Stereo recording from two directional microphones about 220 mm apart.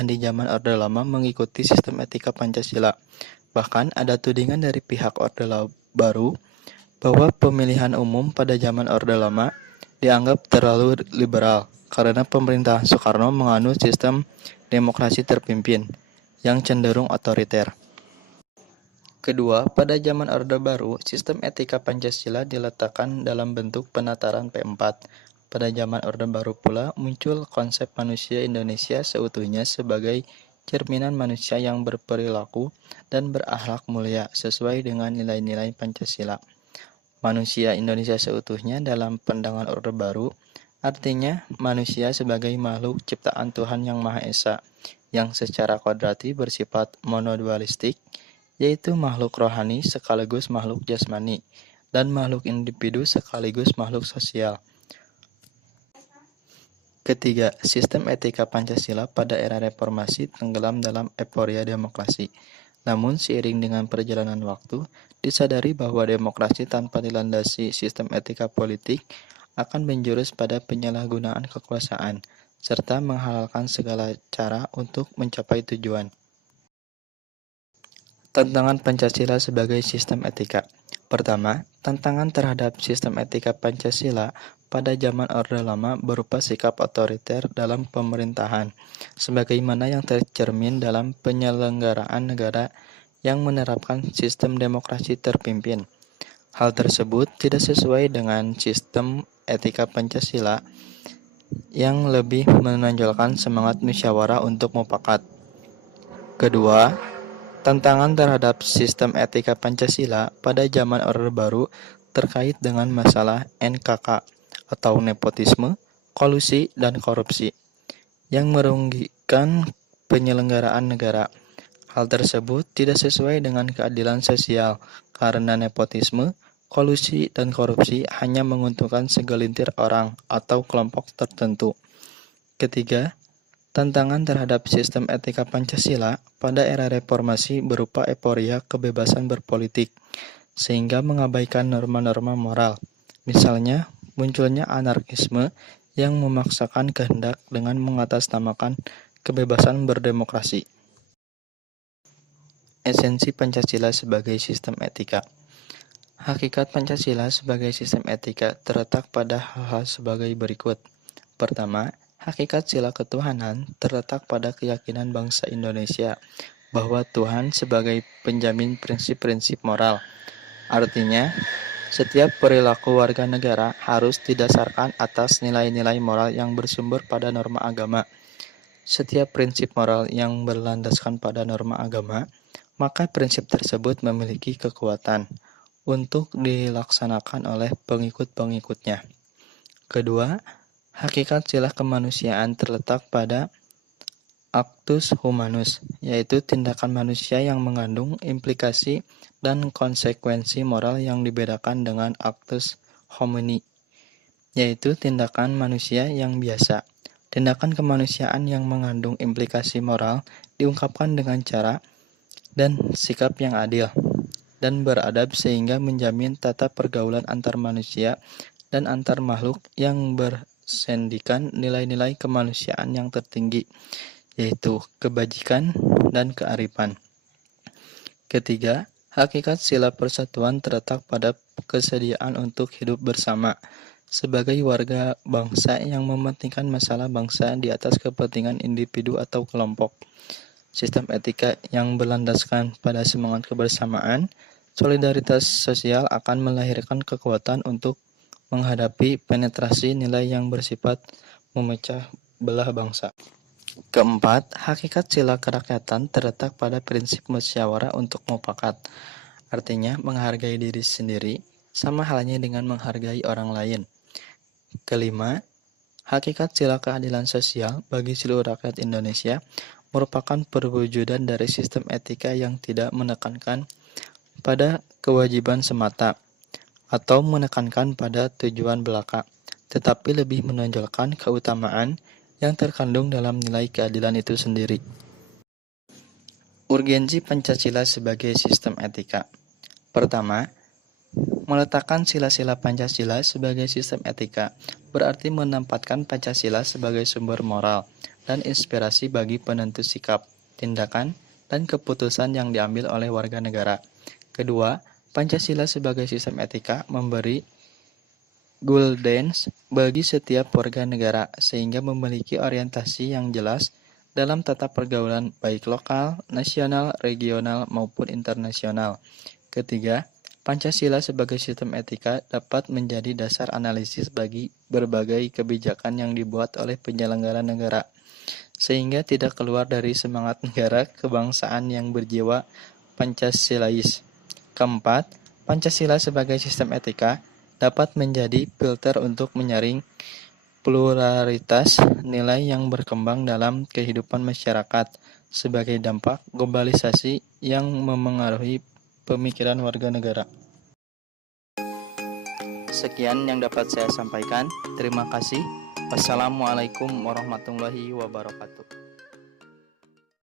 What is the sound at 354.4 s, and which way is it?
Speech, centre (ahead or behind).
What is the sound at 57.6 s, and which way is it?
Speech, 90° right.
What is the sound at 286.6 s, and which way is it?
Speech, 45° right (ahead or behind).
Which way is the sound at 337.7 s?
50° right (ahead or behind).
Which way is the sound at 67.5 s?
50° right (ahead or behind).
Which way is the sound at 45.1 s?
45° right (ahead or behind).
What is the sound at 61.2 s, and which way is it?
Speech, 50° right (ahead or behind).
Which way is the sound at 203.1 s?
50° right (ahead or behind).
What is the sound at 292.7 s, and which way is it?
Speech, 45° right (ahead or behind).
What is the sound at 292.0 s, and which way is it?
Speech, 50° right (ahead or behind).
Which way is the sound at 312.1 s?
45° right (ahead or behind).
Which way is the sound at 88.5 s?
40° right (ahead or behind).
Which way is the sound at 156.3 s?
50° right (ahead or behind).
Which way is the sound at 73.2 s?
45° right (ahead or behind).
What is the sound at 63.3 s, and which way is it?
Speech, 50° right (ahead or behind).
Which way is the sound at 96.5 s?
55° right (ahead or behind).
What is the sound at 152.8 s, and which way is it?
Speech, 50° right (ahead or behind).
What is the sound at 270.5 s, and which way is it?
Speech, 50° right (ahead or behind).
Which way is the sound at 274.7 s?
50° right (ahead or behind).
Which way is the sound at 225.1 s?
45° right (ahead or behind).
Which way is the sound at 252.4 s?
40° right (ahead or behind).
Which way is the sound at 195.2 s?
45° right (ahead or behind).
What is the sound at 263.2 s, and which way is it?
Speech, 50° right (ahead or behind).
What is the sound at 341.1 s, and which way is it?
A man's voice, 45° right (ahead or behind).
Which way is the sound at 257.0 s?
90° right.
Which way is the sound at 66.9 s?
50° right (ahead or behind).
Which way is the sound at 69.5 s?
50° right (ahead or behind).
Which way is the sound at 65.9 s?
15° right (ahead or behind).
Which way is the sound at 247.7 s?
50° right (ahead or behind).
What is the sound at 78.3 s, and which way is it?
A man's voice, 55° right (ahead or behind).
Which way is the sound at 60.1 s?
90° right.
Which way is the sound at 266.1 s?
50° right (ahead or behind).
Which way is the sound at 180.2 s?
50° right (ahead or behind).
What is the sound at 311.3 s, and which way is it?
Speech, 45° right (ahead or behind).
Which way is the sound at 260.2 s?
50° right (ahead or behind).